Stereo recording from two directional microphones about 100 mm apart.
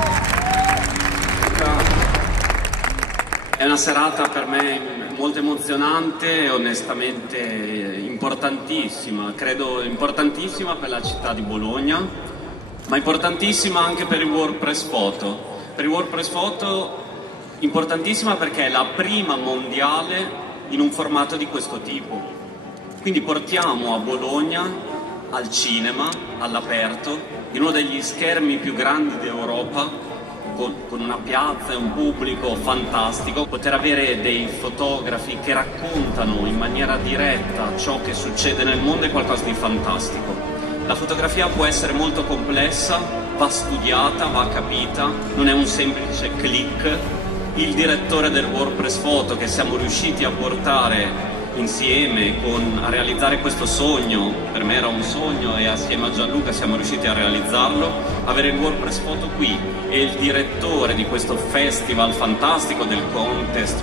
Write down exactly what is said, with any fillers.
È una serata per me molto emozionante e onestamente importantissima, credo importantissima per la città di Bologna, ma importantissima anche per il WordPress Photo. Per il WordPress Photo importantissima perché è la prima mondiale in un formato di questo tipo. Quindi portiamo a Bologna, al cinema, all'aperto, in uno degli schermi più grandi d'Europa, con una piazza e un pubblico fantastico, poter avere dei fotografi che raccontano in maniera diretta ciò che succede nel mondo è qualcosa di fantastico. La fotografia può essere molto complessa, va studiata, va capita, non è un semplice click. Il direttore del WordPress Photo che siamo riusciti a portare insieme con, a realizzare questo sogno, per me era un sogno e assieme a Gianluca siamo riusciti a realizzarlo, avere il WordPress Photo qui e il direttore di questo festival fantastico del contest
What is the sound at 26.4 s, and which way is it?
A man's voice, 35° left (ahead or behind).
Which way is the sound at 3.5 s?
35° left (ahead or behind).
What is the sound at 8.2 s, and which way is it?
A man's voice, 35° left (ahead or behind).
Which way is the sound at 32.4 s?
35° left (ahead or behind).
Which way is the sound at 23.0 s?
35° left (ahead or behind).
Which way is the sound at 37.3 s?
35° left (ahead or behind).